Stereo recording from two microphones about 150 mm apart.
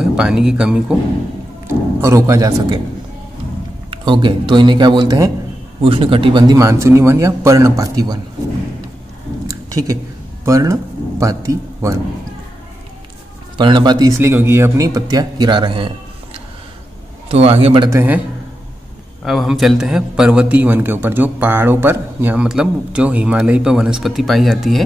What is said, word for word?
पानी की कमी को रोका जा सके। ओके, तो इन्हें क्या बोलते हैं? उष्णकटिबंधीय मानसूनी वन या पर्णपाती वन। ठीक है, पर्णपाती वन। पर्णपाती इसलिए क्योंकि ये अपनी पत्तियां गिरा रहे हैं। तो आगे बढ़ते हैं, अब हम चलते हैं पर्वतीय वन के ऊपर, जो पहाड़ों पर या मतलब जो हिमालय पर वनस्पति पाई जाती है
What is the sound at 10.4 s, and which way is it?
A man's voice, 20° right (ahead or behind).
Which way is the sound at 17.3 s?
40° right (ahead or behind).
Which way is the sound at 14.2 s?
15° right (ahead or behind).